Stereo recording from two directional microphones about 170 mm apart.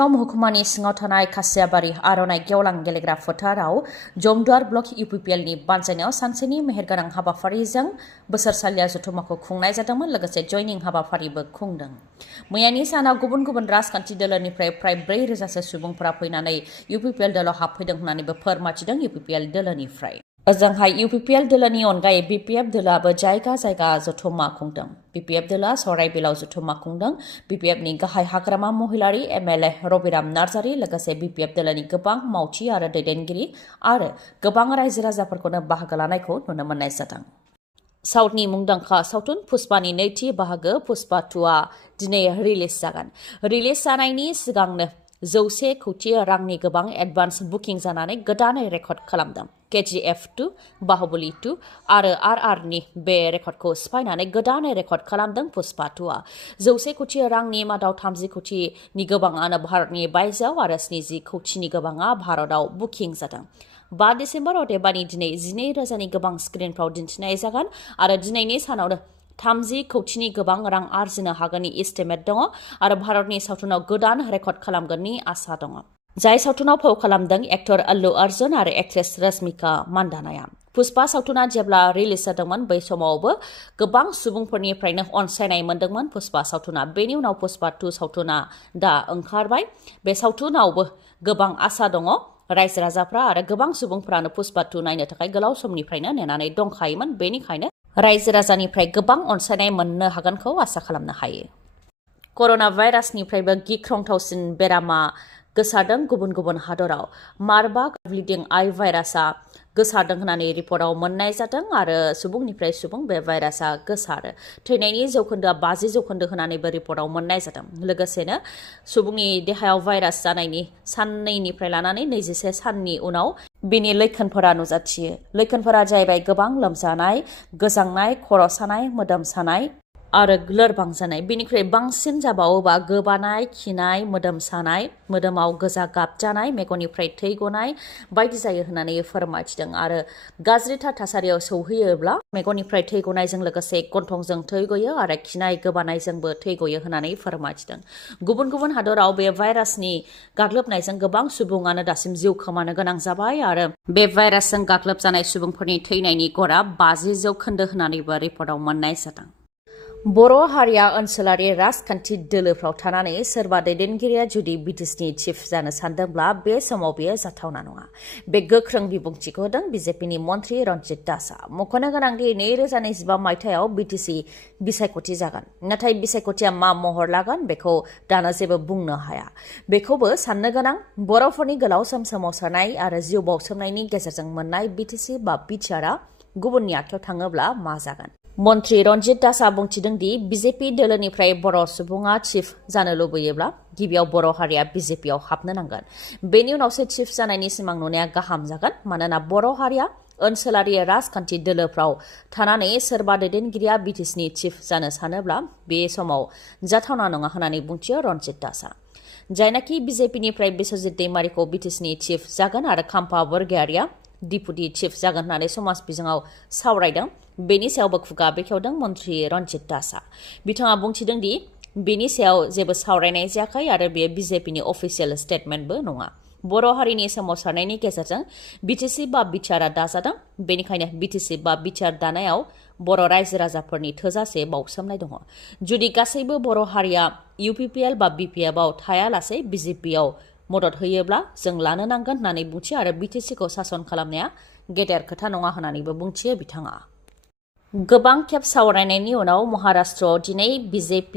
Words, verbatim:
महकुमानि सिङाव थानाय खासियाबारि आर'नाइ गेवलां गेलेग्रा फोथाराव जमदुवार ब्लक इउपिपिएलनि बानजायनायाव सानसेनि मेहेरगोनां हाबाफारिजों बोसोरसालिया जथुम्माखौ खुंनाय जादोंमोन लोगोसे जयनिं हाबाफारिबो खुंदों। मैयानि सानाव गुबुन गुबुन राजखान्थि दोलोनिफ्राय फ्राय ब्रै रोजासो सुबुंफोरा फैनानै इउपिपिएल दोलोआव हाबफैदों होननानैबो फोरमायथिदों इउपिपिएल दोलोनिफ्राय। ओजोंहाय इउपिपिएल दोलोनि अनगायै बिपिएफ दोलोआबो जायगा जायगा जथुम्मा खुंदों। बिपिएफ दोलोआ सराइबिलाव जथुम्मा खुंदों। बिपिएफनि गाहाय हाग्रामा महिलारि एमएलए रबिराम नार्जारि लोगोसे बिपिएफ दोलोनि गोबां मावथि आरो दैदेनगिरि आरो गोबां रायजो राजाफोरखौनो बाहागो लानायखौ नुनो मोननाय जादों। साउथनि मुंदांखा सावथुन पुष्पानि नैथि बाहागो पुष्पा टुआ दिनै रिलिज जागोन। रिलिज जानायनि सिगांनो जौसे कौटि रांनि गोबां एडभान्स बुकिं जानानै गोदानै रेकर्ड खालामदों। केजिएफ टु, बाहुबलि टु आरो आरआरनि बे रेकर्डखौ सिफायनानै गोदानै रेकर्ड खालामदों पुष्पा टुआ। जौसे कौटि रांनि मादाव थामजि कौटिनि गोबाङानो भारतनि बायजोआव आरो स्निजि कौटिनि गोबाङा भारताव बुकिं जादों। बा डिसेम्बर अदेबानि दिनै जिनै रोजानि गोबां स्क्रिनफ्राव दिन्थिनाय जागोन आरो दिनैनि सानावनो थामजि कौटिनि गोबां रां आरजिनो हागोननि एस्टिमेट दङ आरो भारतनि सावथुनाव गोदान रेकर्ड खालामगोननि आसा दङ। जाय सावथुनाव फाव खालामदों एक्टर अल्लु अर्जुन आरो एक्ट्रेस रश्मिका मान्दानाया। पुष्पा सावथुना जेब्ला रिलिज जादोंमोन बै समावबो गोबां सुबुंफोरनिफ्रायनो अनसायनाय मोन्दोंमोन पुष्पा सावथुना। बेनि उनाव पुष्पा टु सावथुना दा ओंखारबाय। बे सावथुनावबो गोबां आसा दङ। रायजो राजाफ्रा आरो गोबां सुबुंफोरानो पुष्पा टु नायनो थाखाय गोलाव समनिफ्रायनो नेनानै दंखायोमोन। बेनिखायनो रायजो राजानिफ्राय गोबां अनसायनाय मोननो हागोनखौ आसा खालामनो हायो। कर'ना भाइरासनिफ्रायबो गिख्रंथावसिन बेरामा गोसारदों गुबुन गुबुन हादराव। मारबार्ग ब्लिडिं आइ भाइरासआ गोसारदों होननानै रिपर्टआव मोननाय जादों आरो सुबुंनिफ्राय सुबुं बे भाइरासआ गोसारो। थैनायनि जौखोन्दोआ बाजि जौखोन्दो होननानैबो रिपर्टआव मोननाय जादों। लोगोसेनो सुबुंनि देहायाव भाइरास जानायनि साननैनिफ्राय लानानै नैजिसे साननि उनाव बिनि लैखोनफोरा नुजाथियो। लैखोनफोरा जाहैबाय गोबां लोमजानाय, गोजांनाय, खर' सानाय, मोदोम सानाय आरो लोरबां जानाय। बेनिख्रुइ बांसिन जाबावोबा गोबानाय, खिनाय, मोदोम सानाय, मोदोमाव गोजा गाब जानाय, मेगननिफ्राय थै गनाय बायदि जायो होननानै फोरमायथिदों। आरो गाज्रिथार थासारियाव सौहैयोब्ला मेगननिफ्राय थै गनायजों लोगोसे गन्थंजों थै गयो आरो खिनाय गोबानायजोंबो थै गयो होननानै फोरमायथिदों। गुबुन गुबुन हादराव बे भाइरासनि गाग्लोबनायजों गोबां सुबुङानो दासिम जिउ खोमानो गोनां जाबाय आरो बे भाइरासजों गाग्लोबजानाय सुबुंफोरनि थैनायनि गरा बाजि जौखोन्दो होननानैबो रिपर्टआव मोननाय जादों। बर' हारिया ओनसोलारि राजखान्थि दोलोफ्राव थानानै सोरबा दैदेनगिरिया जुदि बिटिसिनि चिफ जानो सानदोंब्ला बे समाव बेयो जाथावना नङा। बे गोख्रों बिबुंथिखौ होदों बिजेपिनि मन्थ्रि रन्जित दासआ। मख'नो गोनांदि नैरोजा नैजिबा मायथाइयाव बिटिसि बिसायख'थि जागोन। नाथाय बिसायख'थिया मा महर लागोन बेखौ दानो जेबो बुंनो हाया। बेखौबो साननो गोनां बर'फोरनि गोलाव सम सोमावसारनाय आरो जिउ बाउसोमनायनि गेजेरजों मोननाय बिटिसि बा बिटिआरआ गुबुननि आखायाव थाङोब्ला मा जागोन। मन्थ्रि रन्जित दासआ बुंथिदों दि बिजेपि दोलोनिफ्राय बर' सुबुङा चिफ जानो लुबैयोब्ला गिबियाव बर' हारिया बिजेपिआव हाबनो नांगोन। बेनि उनावसो चिफ जानायनि सिमां नुनाया गाहाम जागोन। मानोना बर' हारिया ओनसोलारि राजखान्थि दोलोफ्राव थानानै सोरबा दैदेनगिरिया बिटिसिनि चिफ जानो सानोब्ला बे समाव जाथावना नङा होननानै बुंथियो रन्जित दासआ। जायनाखि बिजेपिनिफ्राय बिस्वजित दैमारिखौ बिटिसिनि चिफ जागोन आरो खाम्फा बरगयारिया डिपुटि चिफ जागोन होननानै समाज बिजोङाव सावरायदों। बेनि सायावबो खुगा बेखेवदों मन्थ्रि रन्जित दासआ। बिथाङा बुंथिदों दि बेनि सायाव जेबो सावरायनाय जायाखै आरो बेयो बिजेपिनि अफिसियेल स्टेटमेन्टबो नङा। बर' हारिनि सोमावसारनायनि गेजेरजों बिटिसि बा बिटिआरआ दाजादों। बेनिखायनो बिटिसि बा बिटिआर दानायाव बर' रायजो राजाफोरनि थोजासे बाउसोमनाय दङ। जुदि गासैबो बर' हारिया इउपिपिएल बा बिपिएफआव थायालासे बिजेपिआव मदद होयोब्ला जों लानो नांगोन होननानै बुंथियो आरो बिटिसिखौ सासन खालामनाया गेदेर खोथा नङा होननानैबो बुंथियो बिथाङा। गोबां खेब सावरायनायनि उनाव महाराष्ट्रआव दिनै बिजेपि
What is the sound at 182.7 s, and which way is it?
A woman's voice, 15° left (ahead or behind).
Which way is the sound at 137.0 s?
25° left (ahead or behind).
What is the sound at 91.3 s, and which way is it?
A woman's voice, 30° left (ahead or behind).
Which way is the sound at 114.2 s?
25° left (ahead or behind).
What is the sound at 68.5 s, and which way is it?
A woman's voice, 30° left (ahead or behind).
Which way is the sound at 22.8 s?
25° left (ahead or behind).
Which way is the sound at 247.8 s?
30° left (ahead or behind).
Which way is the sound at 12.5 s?
25° left (ahead or behind).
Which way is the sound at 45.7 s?
30° left (ahead or behind).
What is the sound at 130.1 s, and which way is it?
A woman's voice, 30° left (ahead or behind).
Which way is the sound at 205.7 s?
25° left (ahead or behind).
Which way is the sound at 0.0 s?
15° left (ahead or behind).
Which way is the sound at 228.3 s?
30° left (ahead or behind).